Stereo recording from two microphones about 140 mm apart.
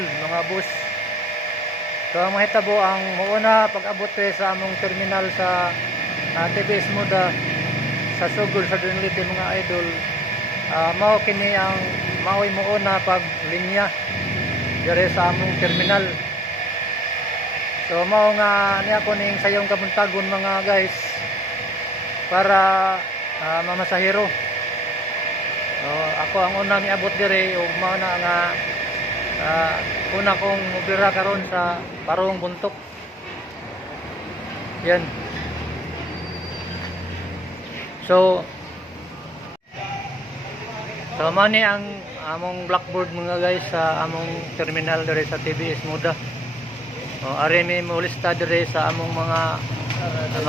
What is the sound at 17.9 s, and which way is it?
Speech, 10° left (ahead or behind).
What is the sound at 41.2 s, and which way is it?
A man's voice, 10° left (ahead or behind).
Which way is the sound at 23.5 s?
15° left (ahead or behind).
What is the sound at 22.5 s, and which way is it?
Speech, 10° left (ahead or behind).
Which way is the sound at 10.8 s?
15° left (ahead or behind).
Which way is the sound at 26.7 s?
10° left (ahead or behind).